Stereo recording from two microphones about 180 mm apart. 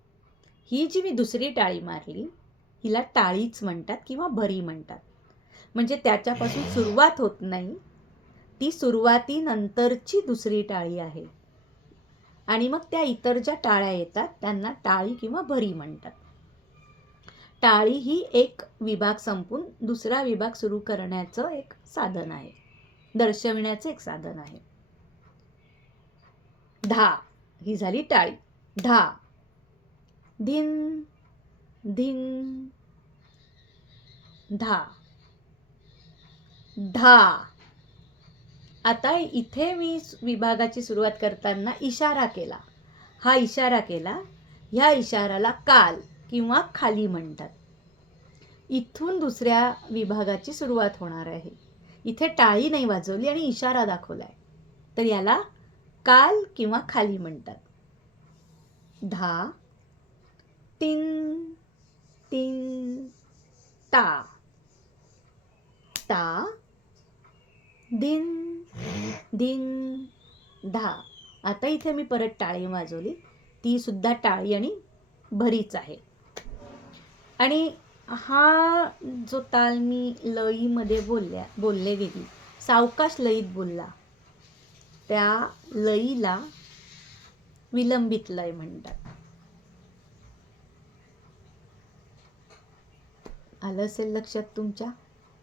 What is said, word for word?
ही जी मी दुसरी टाळी मारली हिला टाळीच म्हणतात किंवा भरी म्हणतात. म्हणजे त्याच्यापासून सुरुवात होत नाही, ती सुरुवातीनंतरची दुसरी टाळी आहे. आणि मग त्या इतर ज्या टाळ्या येतात त्यांना टाळी किंवा भरी म्हणतात. टाळी ही एक विभाग संपून दुसरा विभाग सुरू करण्याचं एक साधन आहे, दर्शविण्याचं एक साधन आहे. धा ही झाली टाळी. धा, धिन धिन, धा धा. आता इथे मी विभागाची सुरुवात करताना इशारा केला, हा इशारा केला, ह्या इशाराला काल किंवा खाली म्हणतात. इथून दुसऱ्या विभागाची सुरुवात होणार आहे. इथे टाळी नाही वाजवली आणि इशारा दाखवलाय, तर याला काल किंवा खाली म्हणतात. धा, तीन तीन, ता ता, दिन दिन, धा. आता इथे मी परत टाळी वाजवली, ती सुद्धा टाळी आणि भरीच आहे. आणि हा जो ताल मी लयीमध्ये बोलल्या बोलले गेली सावकाश लयीत बोलला, त्या लयीला विलंबित लय म्हणतात. आलं असेल लक्षात तुमच्या?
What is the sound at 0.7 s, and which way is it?
A woman's voice, 25° left (ahead or behind).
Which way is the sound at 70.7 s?
20° left (ahead or behind).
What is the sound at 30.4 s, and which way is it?
A woman's voice, 25° left (ahead or behind).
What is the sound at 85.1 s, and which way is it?
A woman's voice, 20° left (ahead or behind).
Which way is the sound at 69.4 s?
20° left (ahead or behind).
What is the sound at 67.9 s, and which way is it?
A woman's voice, 20° left (ahead or behind).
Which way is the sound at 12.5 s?
20° left (ahead or behind).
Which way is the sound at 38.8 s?
25° left (ahead or behind).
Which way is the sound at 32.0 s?
25° left (ahead or behind).